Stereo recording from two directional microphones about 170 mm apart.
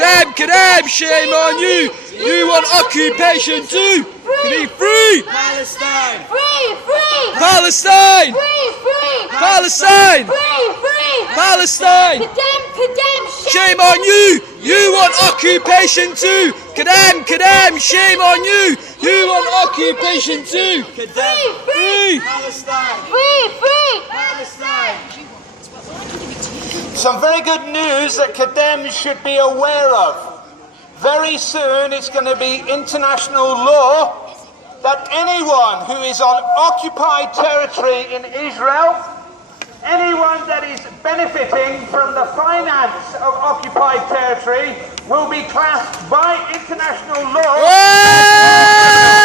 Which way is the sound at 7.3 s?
15° left (ahead or behind).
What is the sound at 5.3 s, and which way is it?
Speech, 35° right (ahead or behind).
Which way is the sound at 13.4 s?
15° left (ahead or behind).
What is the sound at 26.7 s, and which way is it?
A man's voice, 45° left (ahead or behind).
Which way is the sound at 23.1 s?
50° left (ahead or behind).